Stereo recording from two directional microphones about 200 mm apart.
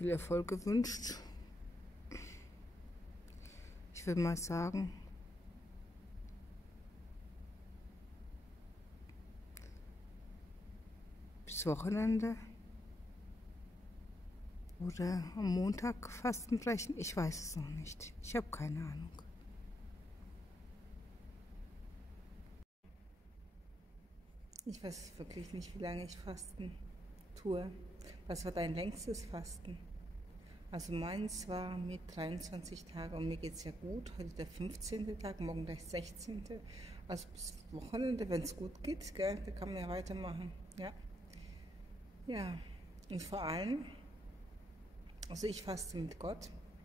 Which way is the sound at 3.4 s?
15° left (ahead or behind).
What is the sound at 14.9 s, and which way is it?
Speech, 15° left (ahead or behind).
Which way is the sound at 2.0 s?
15° left (ahead or behind).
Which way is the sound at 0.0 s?
10° left (ahead or behind).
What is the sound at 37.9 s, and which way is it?
A woman's voice, 15° right (ahead or behind).